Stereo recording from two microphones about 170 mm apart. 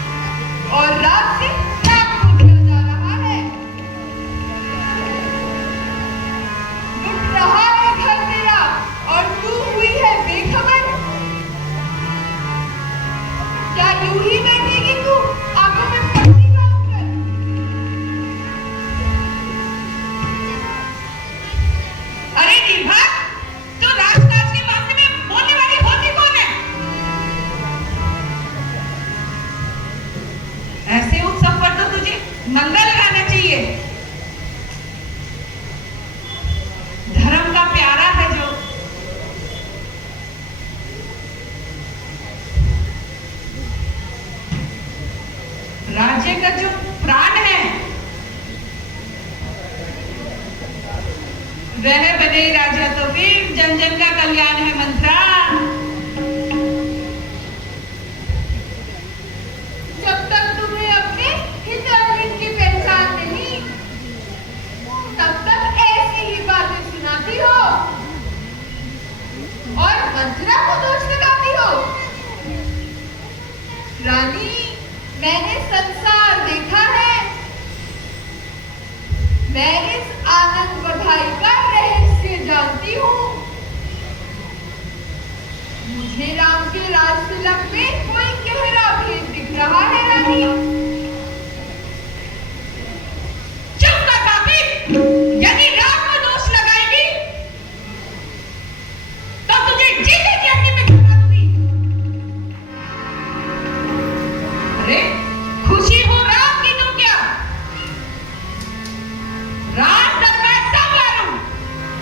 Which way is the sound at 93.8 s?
60° right (ahead or behind).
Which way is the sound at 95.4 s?
60° right (ahead or behind).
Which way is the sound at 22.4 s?
55° right (ahead or behind).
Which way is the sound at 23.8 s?
55° right (ahead or behind).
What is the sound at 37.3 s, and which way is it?
Music, 55° right (ahead or behind).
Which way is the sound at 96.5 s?
60° right (ahead or behind).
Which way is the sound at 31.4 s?
55° right (ahead or behind).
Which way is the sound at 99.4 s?
60° right (ahead or behind).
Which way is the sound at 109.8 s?
60° right (ahead or behind).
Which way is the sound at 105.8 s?
60° right (ahead or behind).